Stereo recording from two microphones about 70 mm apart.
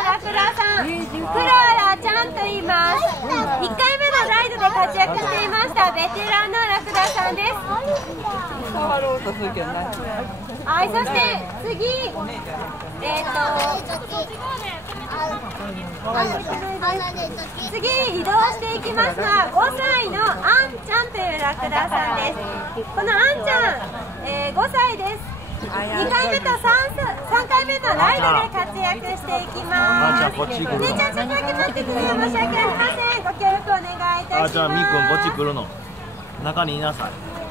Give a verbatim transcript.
桜さん、クララちゃんと言います。いっかいめのライドで活躍していましたベテランのラクダさんです。はい、そして次、えっと次移動していきますのはごさいのあんちゃんというラクダさんです。このあんちゃん、えー、ごさいです。にかいめと 3, さんかいめのライドで活躍していきます。お姉ちゃんちょっとだけ待ってくれよ。申し訳ありません。ご協力お願いいたします。あ、じゃあみーくんこっち来るの。中にいなさい。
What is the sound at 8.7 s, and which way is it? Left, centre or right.
Speech, left.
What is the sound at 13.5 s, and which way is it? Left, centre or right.
Speech, left.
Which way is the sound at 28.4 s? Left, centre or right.
Right.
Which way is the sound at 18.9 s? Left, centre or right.
Right.